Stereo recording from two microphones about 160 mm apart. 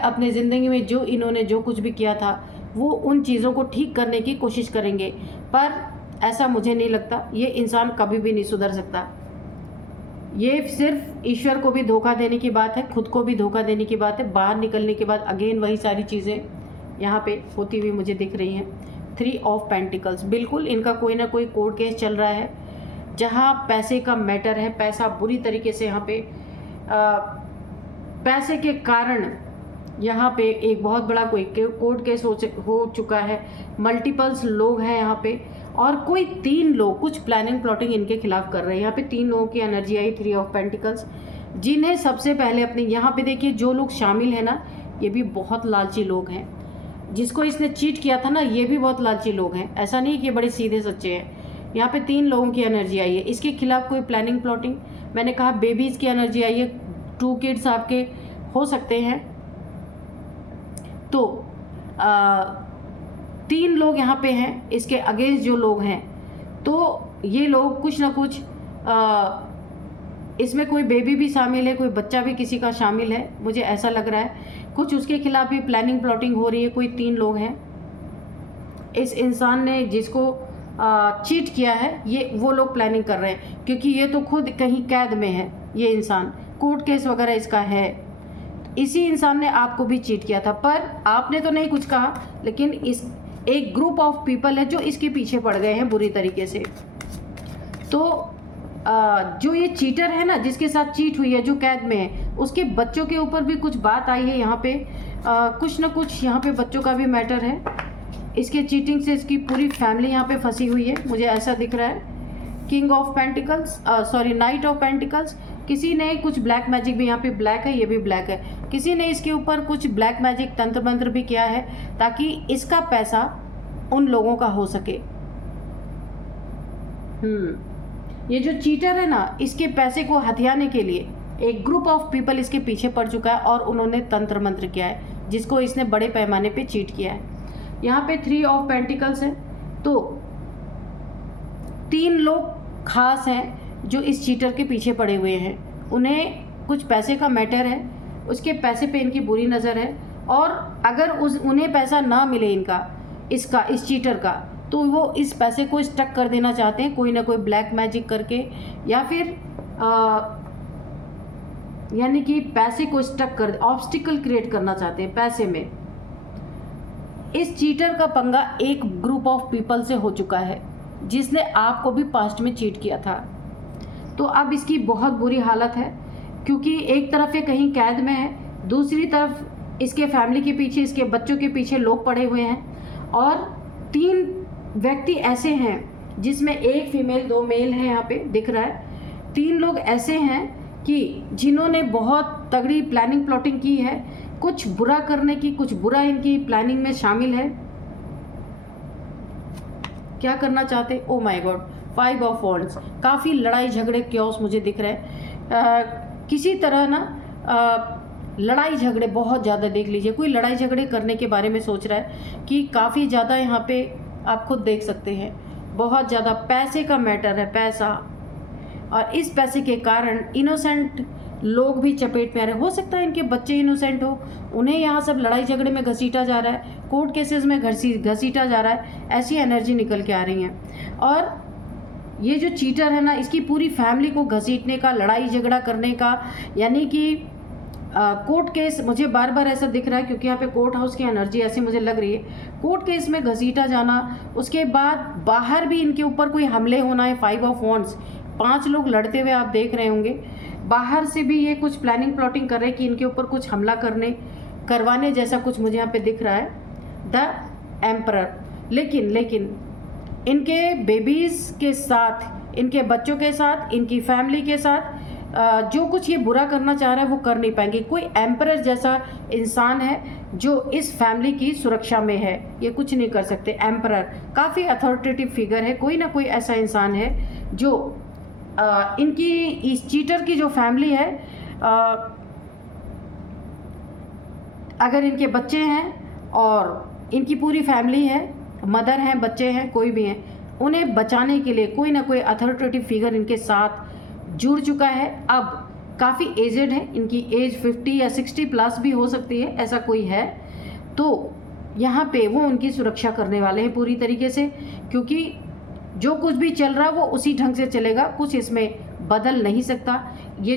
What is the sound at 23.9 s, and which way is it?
A woman's voice, 55° left (ahead or behind).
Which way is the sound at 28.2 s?
55° left (ahead or behind).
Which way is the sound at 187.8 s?
60° left (ahead or behind).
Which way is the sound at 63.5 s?
50° left (ahead or behind).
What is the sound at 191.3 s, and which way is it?
A woman's voice, 55° left (ahead or behind).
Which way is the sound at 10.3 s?
55° left (ahead or behind).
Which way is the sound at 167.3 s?
60° left (ahead or behind).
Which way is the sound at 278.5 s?
65° left (ahead or behind).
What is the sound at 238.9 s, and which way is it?
A woman's voice, 55° left (ahead or behind).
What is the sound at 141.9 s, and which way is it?
A woman's voice, 55° left (ahead or behind).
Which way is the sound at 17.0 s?
55° left (ahead or behind).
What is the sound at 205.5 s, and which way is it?
A woman's voice, 60° left (ahead or behind).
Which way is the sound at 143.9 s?
50° left (ahead or behind).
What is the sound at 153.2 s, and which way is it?
A woman's voice, 55° left (ahead or behind).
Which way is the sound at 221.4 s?
35° left (ahead or behind).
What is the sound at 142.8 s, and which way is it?
A woman's voice, 40° left (ahead or behind).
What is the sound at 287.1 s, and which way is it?
A woman's voice, 50° left (ahead or behind).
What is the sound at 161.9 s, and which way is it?
A woman's voice, 60° left (ahead or behind).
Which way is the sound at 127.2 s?
60° left (ahead or behind).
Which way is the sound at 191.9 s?
35° left (ahead or behind).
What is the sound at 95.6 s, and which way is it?
A woman's voice, 60° left (ahead or behind).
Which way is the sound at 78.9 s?
45° left (ahead or behind).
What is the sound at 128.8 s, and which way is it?
A woman's voice, 60° left (ahead or behind).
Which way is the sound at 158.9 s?
55° left (ahead or behind).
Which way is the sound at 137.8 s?
65° left (ahead or behind).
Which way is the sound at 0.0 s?
40° left (ahead or behind).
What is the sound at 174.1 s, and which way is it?
A woman's voice, 60° left (ahead or behind).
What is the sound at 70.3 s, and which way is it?
A woman's voice, 50° left (ahead or behind).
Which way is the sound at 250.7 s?
65° left (ahead or behind).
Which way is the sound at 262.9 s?
50° left (ahead or behind).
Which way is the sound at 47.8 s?
40° left (ahead or behind).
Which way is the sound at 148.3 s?
65° left (ahead or behind).